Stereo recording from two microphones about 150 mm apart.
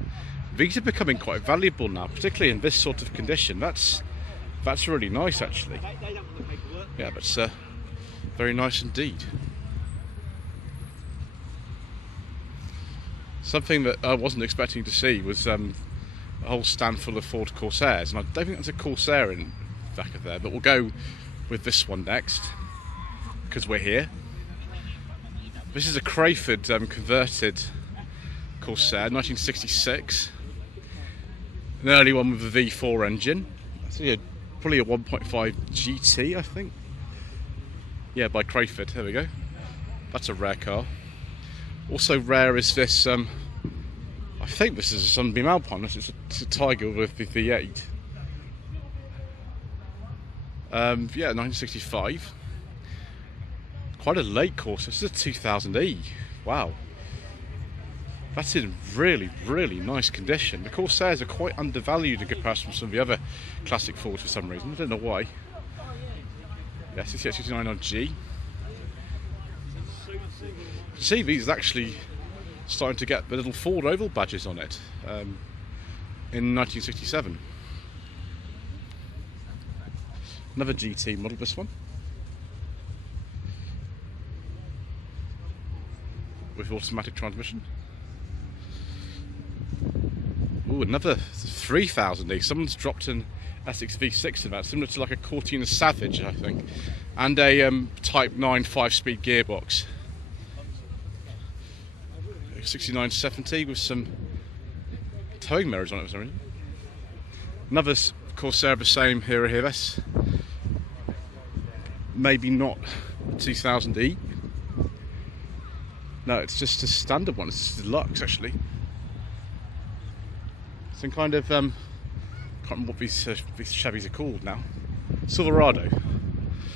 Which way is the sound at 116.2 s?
20° right (ahead or behind).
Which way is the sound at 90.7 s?
10° right (ahead or behind).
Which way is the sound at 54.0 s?
5° right (ahead or behind).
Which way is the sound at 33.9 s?
25° right (ahead or behind).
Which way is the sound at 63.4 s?
10° right (ahead or behind).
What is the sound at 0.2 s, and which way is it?
Speech, 10° right (ahead or behind).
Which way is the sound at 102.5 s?
Centre (ahead or behind).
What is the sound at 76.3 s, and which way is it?
Speech, 5° right (ahead or behind).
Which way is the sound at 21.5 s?
5° right (ahead or behind).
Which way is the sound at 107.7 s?
15° right (ahead or behind).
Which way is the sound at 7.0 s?
5° right (ahead or behind).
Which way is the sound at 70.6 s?
10° right (ahead or behind).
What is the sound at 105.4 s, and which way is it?
Music, centre (ahead or behind).